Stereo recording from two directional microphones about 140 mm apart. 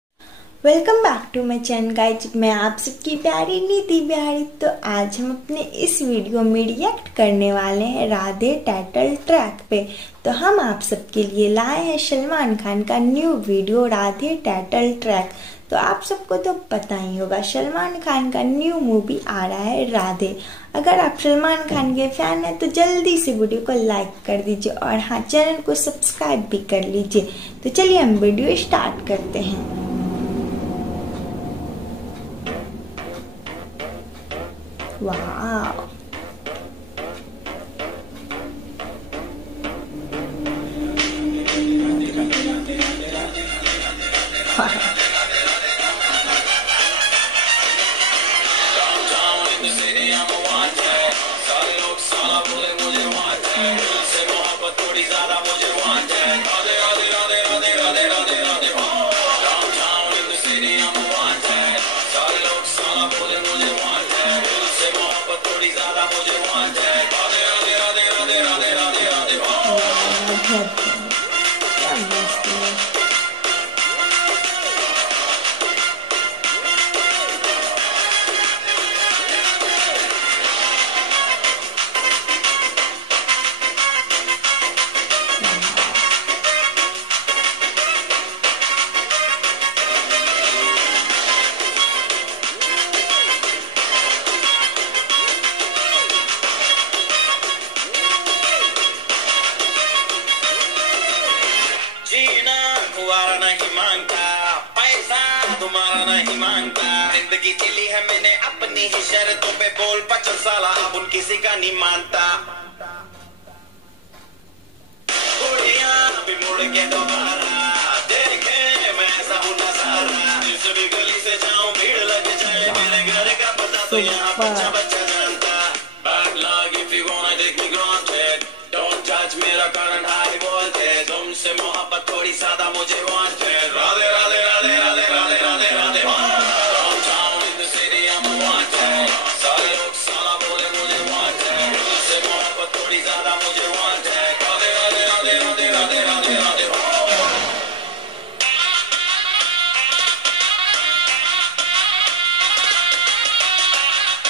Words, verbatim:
Welcome back to my channel guys, मैं आप सबकी प्यारी नीति बिहारी। तो आज हम अपने इस वीडियो में रिएक्ट करने वाले हैं राधे टाइटल ट्रैक पे। तो हम आप सबके लिए लाए हैं सलमान खान का new video Radhe title track. तो आप सबको तो पता ही होगा सलमान खान का न्यू मूवी आ रहा है राधे। अगर आप सलमान खान के फैन हैं तो जल्दी से वीडियो को लाइक कर दीजिए और हाँ, चैनल को सब्सक्राइब भी कर लीजिए। तो चलिए हम वीडियो स्टार्ट करते हैं। वाह, नहीं मांगता पैसा तुम्हारा नहीं मांगता, जिंदगी चली है मैंने अपनी ही शर्तों पे, बोल पचल साला अब उन किसी का नहीं मानता। कुड़ियां भी मुड़ के दोबारा देखे मैं सब नजारा, जिस भी गली से जाऊं भीड़ लग जाए, मेरे घर का पता तो यहाँ बच्चा बच्चा जानता। Bad luck if you wanna take me granted, don't judge मेरा current high voltage, तुमसे मोहब्बत थोड़ी ज्यादा मुझे wanted, Radhe Radhe Radhe Radhe Radhe Radhe Radhe. Downtown in the city I'm wanted, सारे लोग साला बोले मुझे wanted, तुमसे मोहब्बत थोड़ी ज्यादा मुझे wanted, राधे राधे राधे राधे राधे राधे राधे।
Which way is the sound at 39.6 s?
40° right (ahead or behind).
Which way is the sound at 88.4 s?
35° right (ahead or behind).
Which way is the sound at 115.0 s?
35° right (ahead or behind).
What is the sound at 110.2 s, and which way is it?
Music, 40° right (ahead or behind).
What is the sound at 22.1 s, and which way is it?
A woman's voice, 25° left (ahead or behind).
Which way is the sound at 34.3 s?
40° right (ahead or behind).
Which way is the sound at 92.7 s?
40° right (ahead or behind).